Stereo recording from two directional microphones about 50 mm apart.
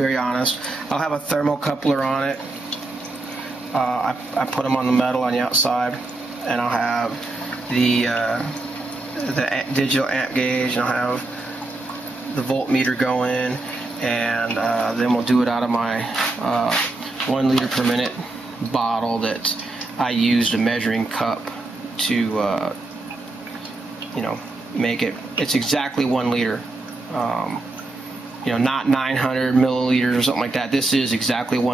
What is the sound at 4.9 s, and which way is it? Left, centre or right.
Speech, centre.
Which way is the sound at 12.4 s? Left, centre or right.
Left.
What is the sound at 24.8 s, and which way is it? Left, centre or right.
Speech, centre.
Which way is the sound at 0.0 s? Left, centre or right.
Centre.